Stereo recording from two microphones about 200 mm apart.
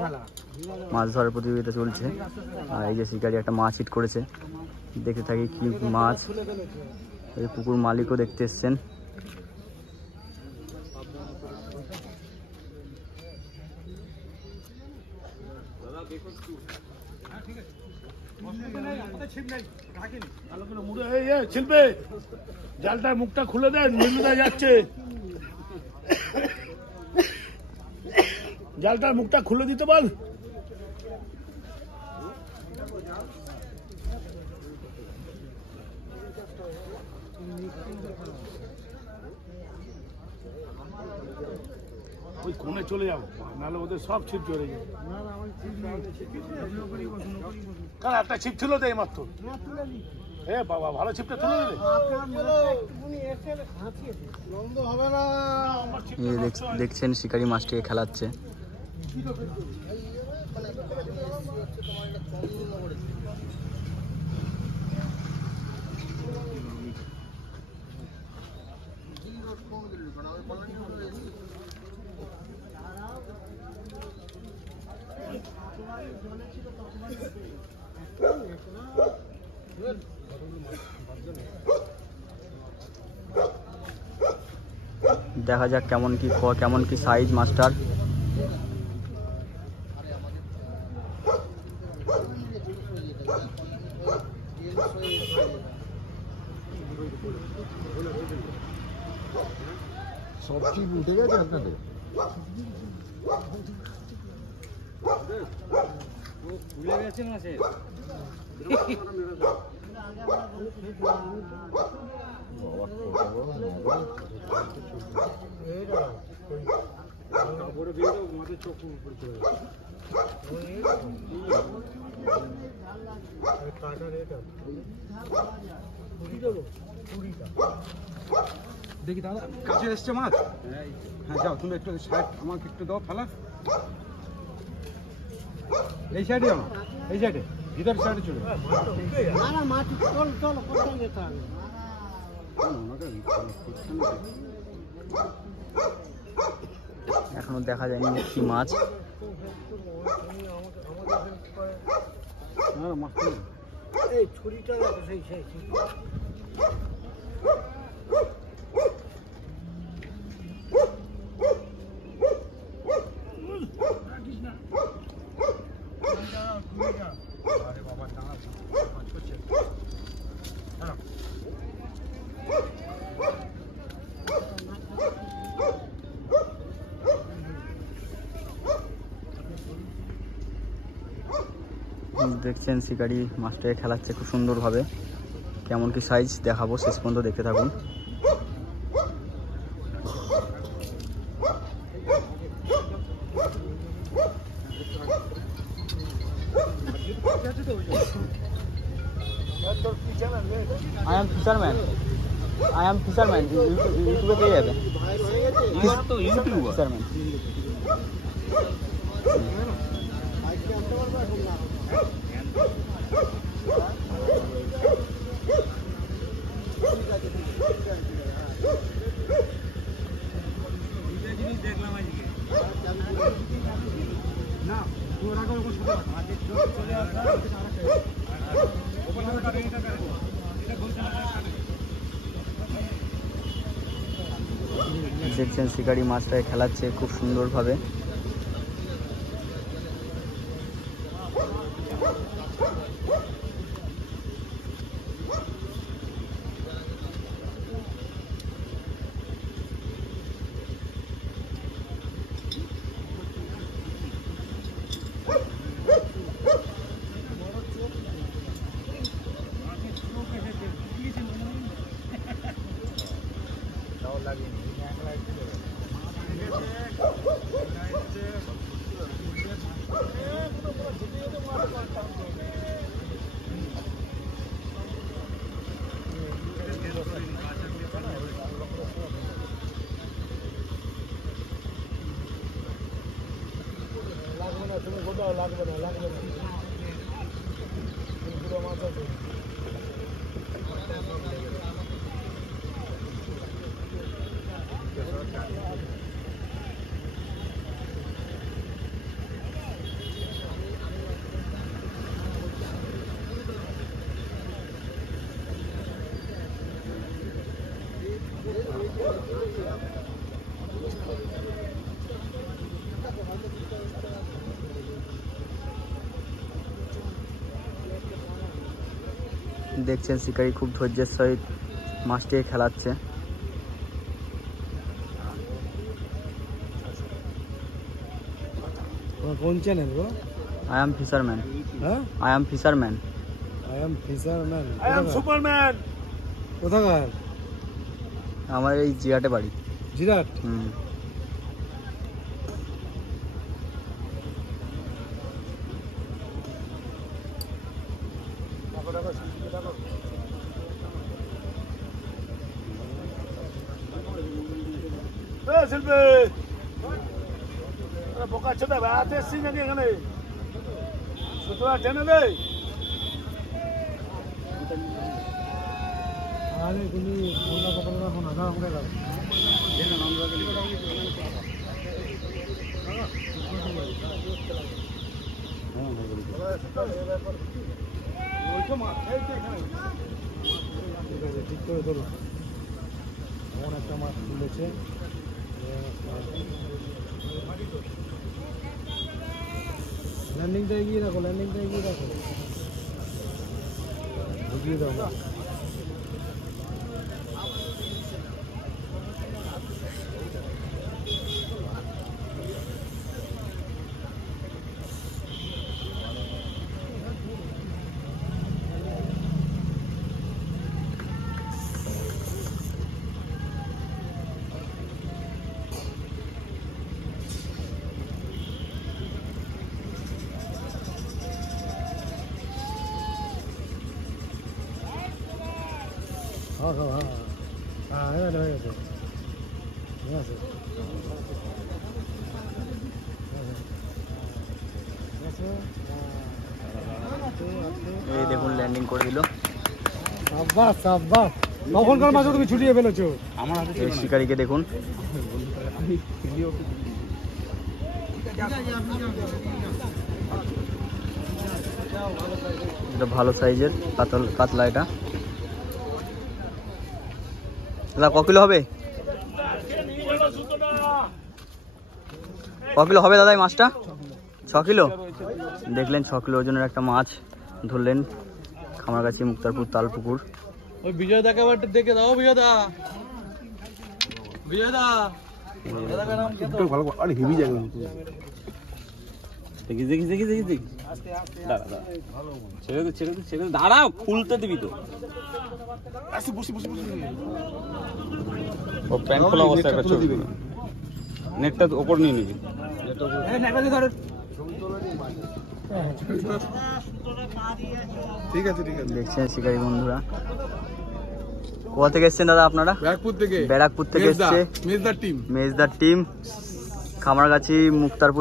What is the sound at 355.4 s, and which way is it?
Speech, 15° right (ahead or behind).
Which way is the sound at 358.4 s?
20° right (ahead or behind).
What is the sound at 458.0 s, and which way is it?
Speech, 15° right (ahead or behind).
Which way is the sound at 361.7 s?
15° right (ahead or behind).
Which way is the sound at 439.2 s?
35° left (ahead or behind).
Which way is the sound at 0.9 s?
5° right (ahead or behind).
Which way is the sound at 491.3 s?
30° right (ahead or behind).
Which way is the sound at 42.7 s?
30° right (ahead or behind).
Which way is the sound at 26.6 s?
40° left (ahead or behind).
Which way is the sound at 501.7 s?
10° right (ahead or behind).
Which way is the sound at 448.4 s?
Centre (ahead or behind).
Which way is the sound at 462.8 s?
15° right (ahead or behind).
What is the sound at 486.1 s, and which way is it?
Speech, centre (ahead or behind).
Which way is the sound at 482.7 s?
30° right (ahead or behind).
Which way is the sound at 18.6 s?
Centre (ahead or behind).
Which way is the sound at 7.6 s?
10° right (ahead or behind).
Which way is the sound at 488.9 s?
30° right (ahead or behind).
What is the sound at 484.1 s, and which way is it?
Speech, centre (ahead or behind).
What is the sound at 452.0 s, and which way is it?
Speech, 5° right (ahead or behind).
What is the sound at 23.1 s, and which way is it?
A man's voice, 50° right (ahead or behind).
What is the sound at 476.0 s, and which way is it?
A man's voice, 10° right (ahead or behind).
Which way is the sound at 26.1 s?
40° left (ahead or behind).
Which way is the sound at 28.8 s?
50° right (ahead or behind).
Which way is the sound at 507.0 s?
10° right (ahead or behind).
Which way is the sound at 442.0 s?
Centre (ahead or behind).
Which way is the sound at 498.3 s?
Centre (ahead or behind).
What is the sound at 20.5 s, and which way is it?
Speech, 45° right (ahead or behind).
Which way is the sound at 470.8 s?
40° left (ahead or behind).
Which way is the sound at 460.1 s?
40° left (ahead or behind).